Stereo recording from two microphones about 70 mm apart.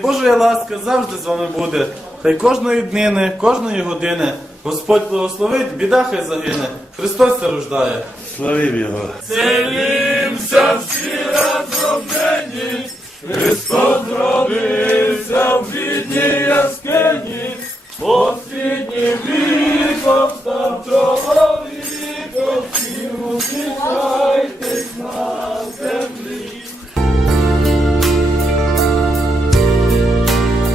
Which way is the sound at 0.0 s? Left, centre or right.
Centre.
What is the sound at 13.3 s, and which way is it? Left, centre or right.
Male singing, centre.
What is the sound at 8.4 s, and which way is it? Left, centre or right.
Speech, centre.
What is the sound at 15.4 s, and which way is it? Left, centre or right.
Choir, left.